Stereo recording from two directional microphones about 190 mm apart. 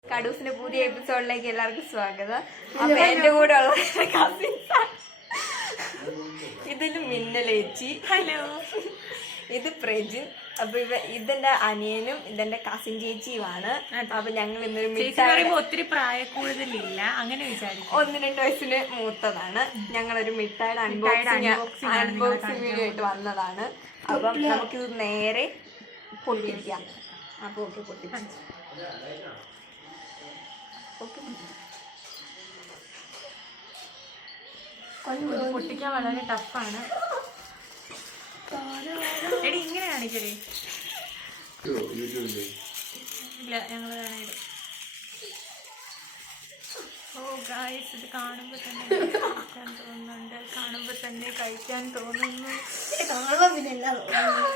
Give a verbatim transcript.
കടൂസിന്റെ പുതിയ എപ്പിസോഡിലേക്ക് എല്ലാവർക്കും സ്വാഗതം. അപ്പൊ എന്റെ കൂടെ ഉള്ള കസിൻസ്, ഇതില് മിന്നലേച്ചി, ഹലോ, ഇത് പ്രജിൻ. അപ്പൊ ഇവ ഇതെന്റെ അനിയനും ഇതെന്റെ കസിൻ ചേച്ചിയുമാണ്. അപ്പൊ ഞങ്ങൾ ഇന്നൊരു മിഠായി, ഒത്തിരി പ്രായ കൂടുതലില്ല, അങ്ങനെ വിചാരിക്കും, ഒന്ന് രണ്ട് വയസ്സിന് മൂത്തതാണ്. ഞങ്ങളൊരു മിഠായിയുടെ അൺബോക്സിംഗ് അൺബോക്സിംഗ് വീഡിയോ ആയിട്ട് വന്നതാണ്. അപ്പം നമുക്കിത് നേരെ പൊട്ടിക്കാം. അപ്പൊ ഓക്കെ, പൊട്ടിക്കാം. പൊട്ടിക്കാൻ വളരെ ടഫാണ്. എടി ഇങ്ങനെ കാണിക്കേ, ഇല്ല ഞങ്ങള് കാണാൻ. ഓ ഗായ്സ്, ഇത് കാണുമ്പോ തന്നെ കഴിക്കാൻ തോന്നുന്നുണ്ട്, കാണുമ്പോ തന്നെ കഴിക്കാൻ തോന്നുന്നു.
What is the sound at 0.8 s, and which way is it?
A woman's voice, centre (ahead or behind).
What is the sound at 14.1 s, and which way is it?
A woman's voice, 10° left (ahead or behind).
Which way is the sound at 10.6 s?
10° left (ahead or behind).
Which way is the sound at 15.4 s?
5° right (ahead or behind).